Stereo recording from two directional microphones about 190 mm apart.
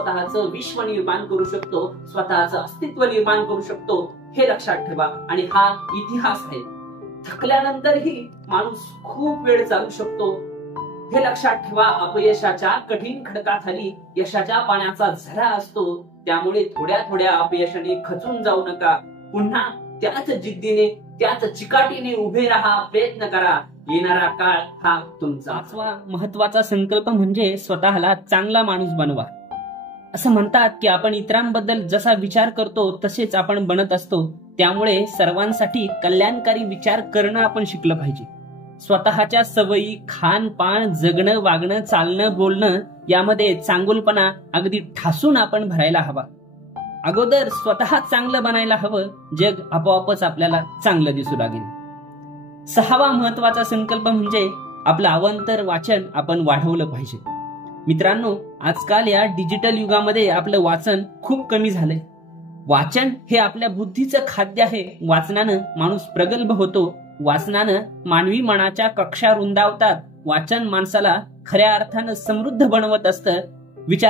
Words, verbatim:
स्वतःचं विश्व निर्माण करू शकतो, स्वतःचं अस्तित्व निर्माण करू शकतो, हे लक्षात ठेवा. आणि हा इतिहास आहे. थकल्यानंतरही माणूस खूप वेळ चालू शकतो, हे लक्षात ठेवा. अपयशाच्या कठीण खडकाखाली यशाच्या पाण्याचा झरा असतो. त्यामुळे थोड्या थोड्या अपयशाने खचून जाऊ नका. पुन्हा त्याच जिद्दीने, त्याच चिकाटीने उभे राहा, प्रयत्न करा. येणारा काळ हा तुमचा. पाचवा महत्वाचा संकल्प म्हणजे स्वतःला चांगला माणूस बनवा. असं म्हणतात की आपण इतरांबद्दल जसा विचार करतो तसेच आपण बनत असतो. त्यामुळे सर्वांसाठी कल्याणकारी विचार करणं आपण शिकलं पाहिजे. स्वतःच्या सवयी, खान पान, जगणं, वागणं, चालणं, बोलणं यामध्ये चांगुलपणा अगदी ठासून आपण भरायला हवा. अगोदर स्वतः चांगलं बनायला हवं, जग आपोआपच आपल्याला चांगलं दिसू लागेल. सहावा महत्वाचा संकल्प म्हणजे आपलं अवांतर वाचन आपण वाढवलं पाहिजे. मित्रांनो, आजकाल या डिजिटल युगामध्ये आपलं वाचन खूप कमी झालंय. वाचन हे आपल्या बुद्धीचं खाद्य आहे. वाचनानं माणूस प्रगल्भ होतो. वाचनानं मानवी मनाच्या कक्षा रुंदावतात. वाचन माणसाला खऱ्या अर्थानं समृद्ध बनवत असतं. विचार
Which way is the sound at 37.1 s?
40° right (ahead or behind).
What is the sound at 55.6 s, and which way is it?
Speech, 40° right (ahead or behind).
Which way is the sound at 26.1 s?
35° right (ahead or behind).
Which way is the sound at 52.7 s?
40° right (ahead or behind).